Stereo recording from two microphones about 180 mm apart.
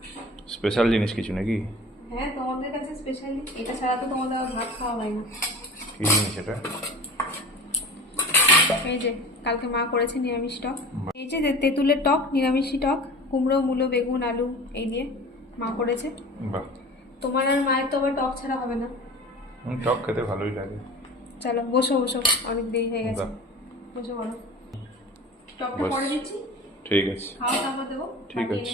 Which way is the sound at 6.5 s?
5° right (ahead or behind).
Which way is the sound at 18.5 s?
50° left (ahead or behind).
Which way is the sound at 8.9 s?
75° left (ahead or behind).